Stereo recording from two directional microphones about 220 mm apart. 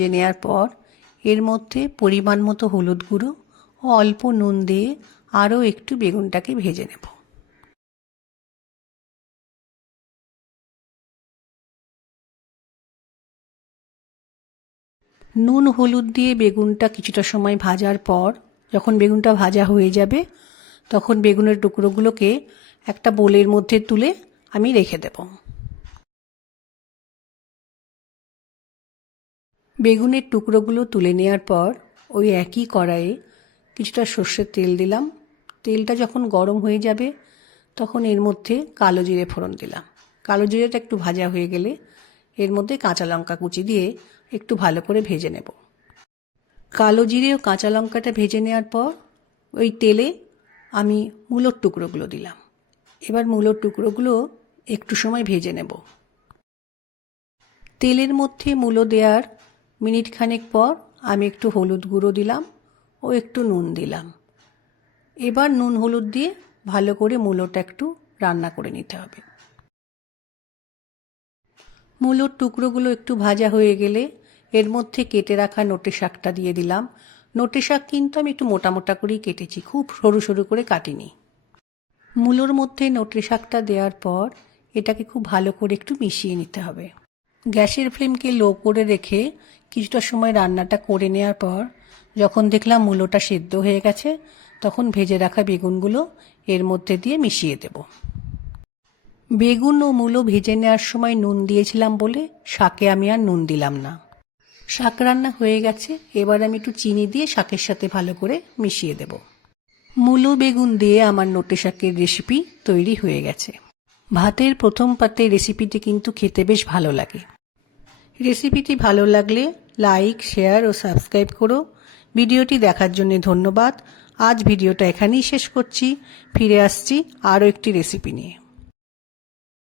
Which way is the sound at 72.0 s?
35° left (ahead or behind).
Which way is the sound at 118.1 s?
40° left (ahead or behind).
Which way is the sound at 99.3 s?
40° left (ahead or behind).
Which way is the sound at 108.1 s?
35° left (ahead or behind).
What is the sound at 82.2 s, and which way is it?
A woman's voice, 40° left (ahead or behind).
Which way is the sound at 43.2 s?
40° left (ahead or behind).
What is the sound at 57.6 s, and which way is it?
Speech, 40° left (ahead or behind).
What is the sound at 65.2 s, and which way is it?
A woman's voice, 40° left (ahead or behind).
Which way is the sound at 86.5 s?
35° left (ahead or behind).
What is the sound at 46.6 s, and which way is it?
Speech, 40° left (ahead or behind).